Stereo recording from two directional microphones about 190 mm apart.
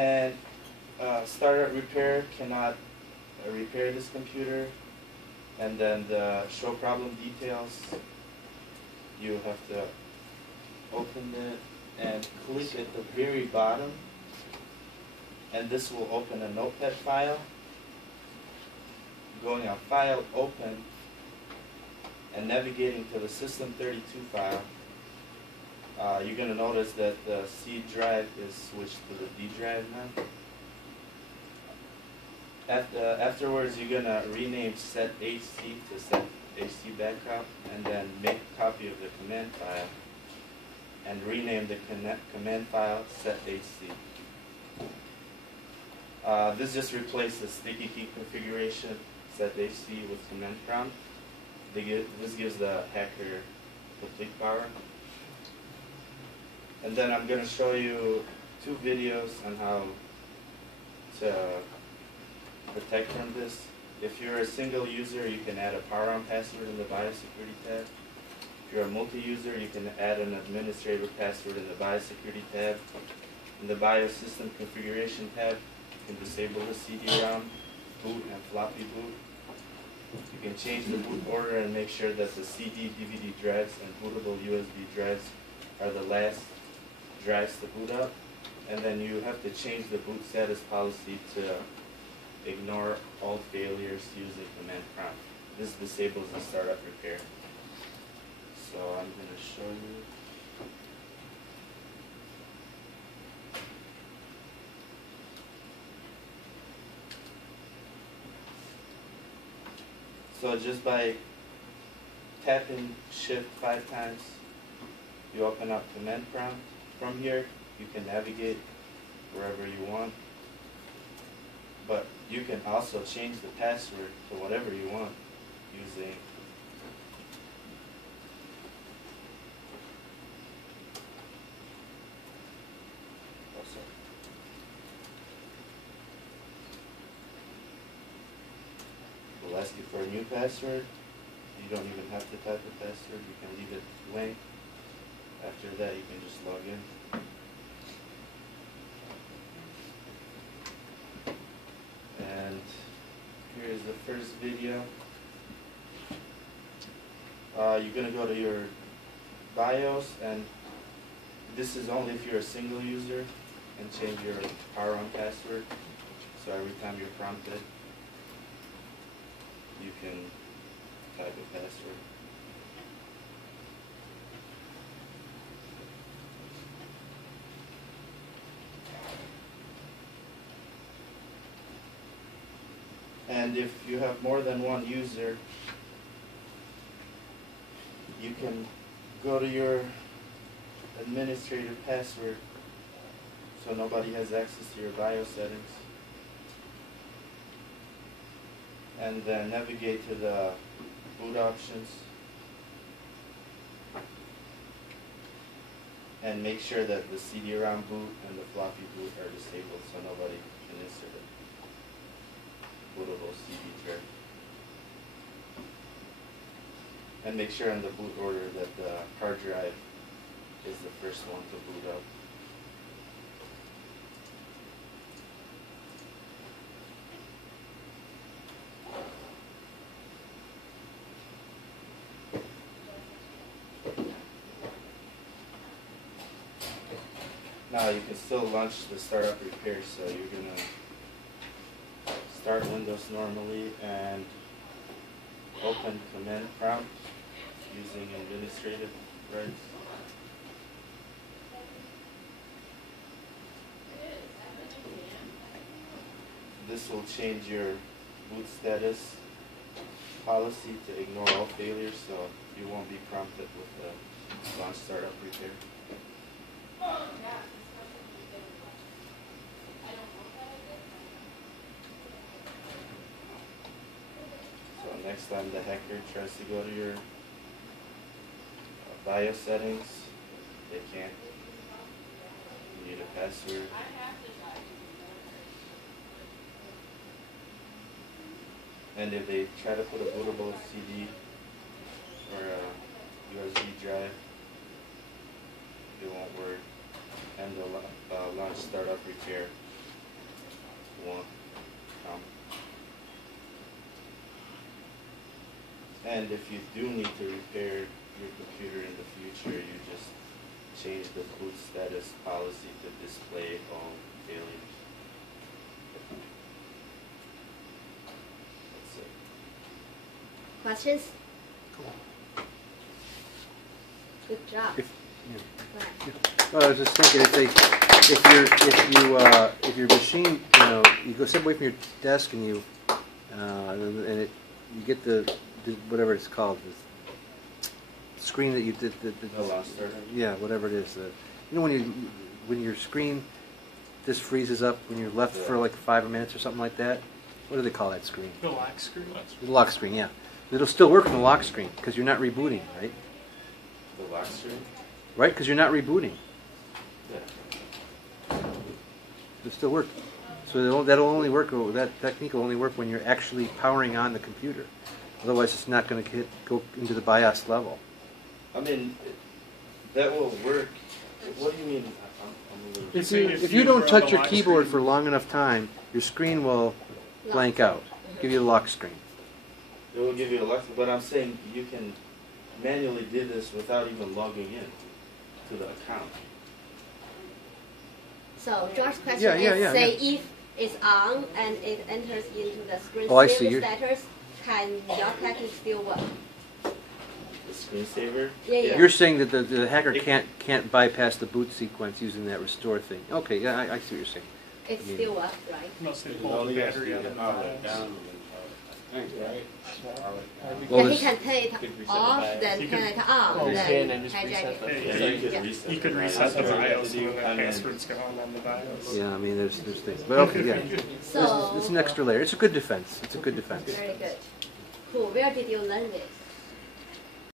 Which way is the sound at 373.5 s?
25° left (ahead or behind).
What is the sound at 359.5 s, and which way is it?
Speech, 15° left (ahead or behind).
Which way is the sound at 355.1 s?
10° left (ahead or behind).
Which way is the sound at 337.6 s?
20° left (ahead or behind).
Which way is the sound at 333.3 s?
15° left (ahead or behind).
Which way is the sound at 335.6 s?
15° left (ahead or behind).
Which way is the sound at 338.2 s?
15° left (ahead or behind).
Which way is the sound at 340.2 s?
15° left (ahead or behind).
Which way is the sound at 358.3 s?
30° left (ahead or behind).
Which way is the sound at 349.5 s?
20° left (ahead or behind).